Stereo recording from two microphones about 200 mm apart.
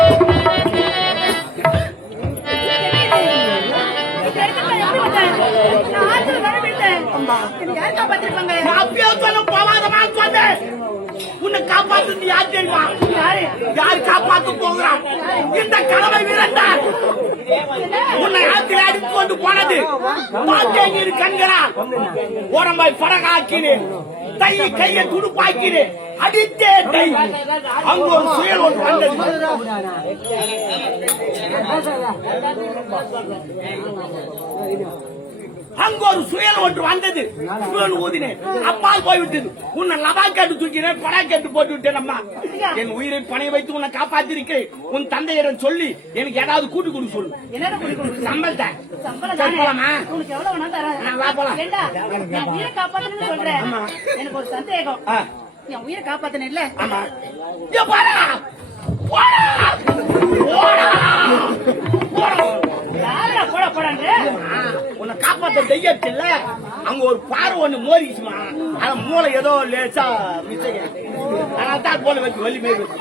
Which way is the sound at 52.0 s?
40° left (ahead or behind).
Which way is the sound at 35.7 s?
10° left (ahead or behind).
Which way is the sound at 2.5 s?
Centre (ahead or behind).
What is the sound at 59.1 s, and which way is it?
Speech, 5° left (ahead or behind).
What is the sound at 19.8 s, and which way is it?
Speech, 10° right (ahead or behind).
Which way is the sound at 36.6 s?
10° left (ahead or behind).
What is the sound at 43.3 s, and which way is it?
A man's voice, 10° left (ahead or behind).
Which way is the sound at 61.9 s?
Centre (ahead or behind).